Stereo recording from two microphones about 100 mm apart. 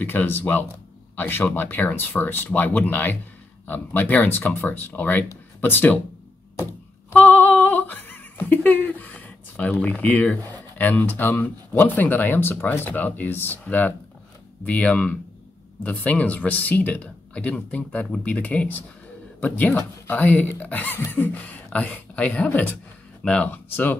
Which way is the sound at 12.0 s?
20° left (ahead or behind).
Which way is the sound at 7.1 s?
15° left (ahead or behind).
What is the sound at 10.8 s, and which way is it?
Speech, 20° left (ahead or behind).